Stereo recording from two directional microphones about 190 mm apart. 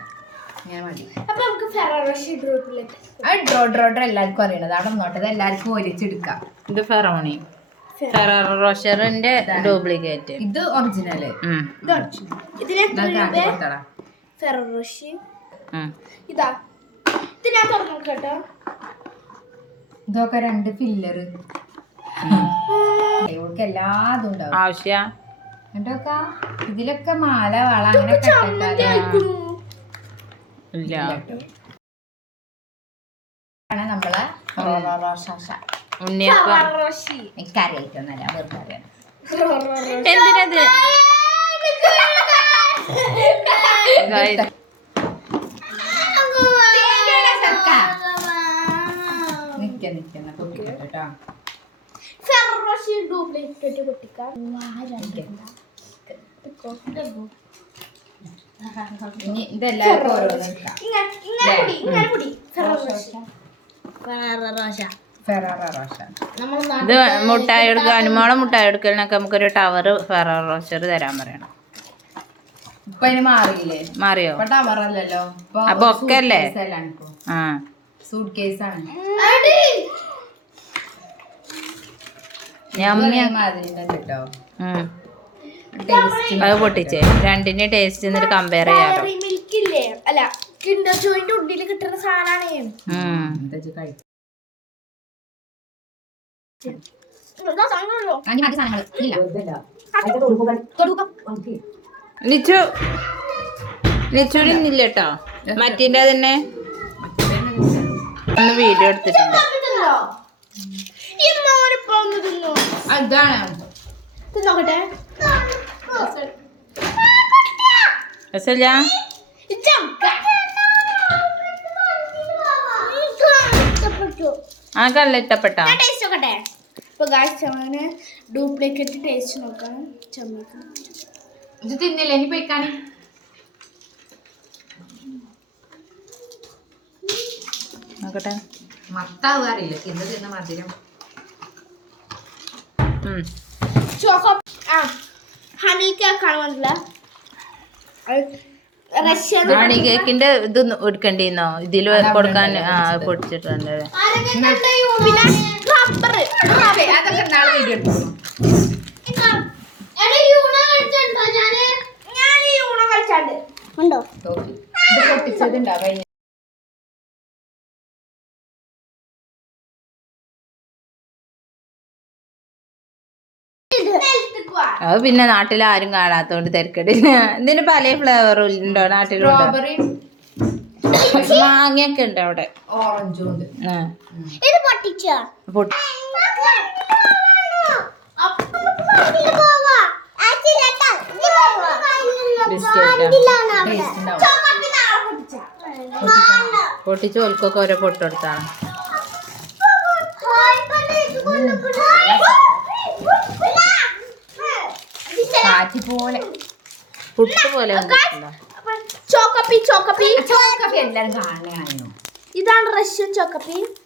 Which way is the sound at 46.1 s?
55° left (ahead or behind).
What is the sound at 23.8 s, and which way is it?
Speech, 35° left (ahead or behind).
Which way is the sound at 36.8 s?
55° left (ahead or behind).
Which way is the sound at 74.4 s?
50° left (ahead or behind).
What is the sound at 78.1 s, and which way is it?
A child's voice, 45° left (ahead or behind).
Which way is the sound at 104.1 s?
20° right (ahead or behind).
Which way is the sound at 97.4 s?
50° left (ahead or behind).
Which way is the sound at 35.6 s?
15° left (ahead or behind).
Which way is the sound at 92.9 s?
Centre (ahead or behind).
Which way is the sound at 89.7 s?
45° left (ahead or behind).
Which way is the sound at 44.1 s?
5° right (ahead or behind).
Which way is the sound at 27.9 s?
60° left (ahead or behind).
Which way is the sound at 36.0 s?
5° right (ahead or behind).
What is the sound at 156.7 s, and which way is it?
A child's voice, 60° left (ahead or behind).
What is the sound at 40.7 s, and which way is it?
Crying, 55° left (ahead or behind).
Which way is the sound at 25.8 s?
30° left (ahead or behind).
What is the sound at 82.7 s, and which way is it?
Speech, 5° right (ahead or behind).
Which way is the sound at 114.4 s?
45° left (ahead or behind).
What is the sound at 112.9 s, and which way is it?
Speech, 30° left (ahead or behind).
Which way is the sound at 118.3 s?
15° right (ahead or behind).